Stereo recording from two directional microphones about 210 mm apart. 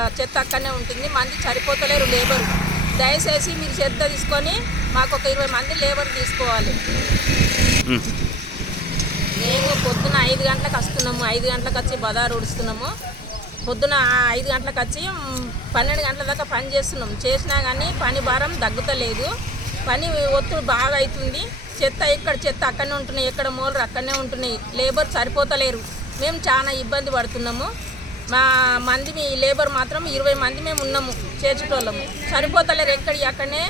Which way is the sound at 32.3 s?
20° right (ahead or behind).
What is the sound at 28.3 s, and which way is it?
Speech, 20° right (ahead or behind).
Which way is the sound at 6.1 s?
55° right (ahead or behind).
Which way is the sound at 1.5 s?
50° right (ahead or behind).